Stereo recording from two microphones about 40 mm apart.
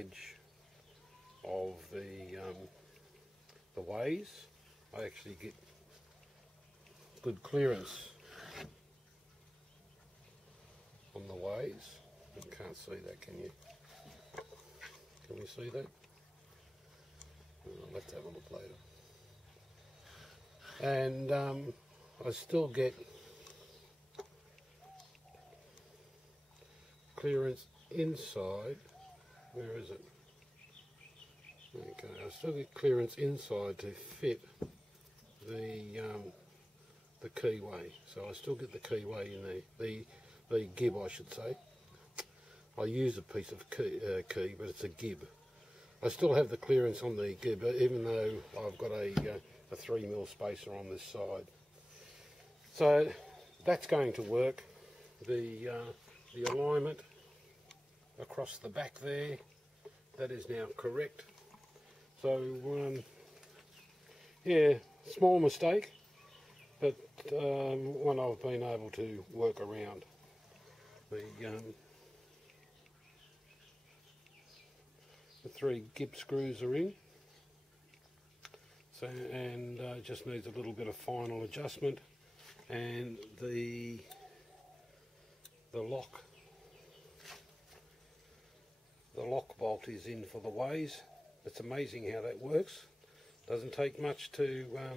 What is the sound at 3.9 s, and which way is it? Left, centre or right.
Speech, centre.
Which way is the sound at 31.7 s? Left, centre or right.
Centre.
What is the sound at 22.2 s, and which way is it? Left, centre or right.
Speech, centre.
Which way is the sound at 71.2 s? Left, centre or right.
Centre.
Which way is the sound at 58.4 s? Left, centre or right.
Right.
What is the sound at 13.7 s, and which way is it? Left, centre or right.
Pig, centre.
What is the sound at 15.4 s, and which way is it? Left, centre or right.
Speech, centre.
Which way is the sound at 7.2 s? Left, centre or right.
Centre.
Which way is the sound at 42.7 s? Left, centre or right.
Centre.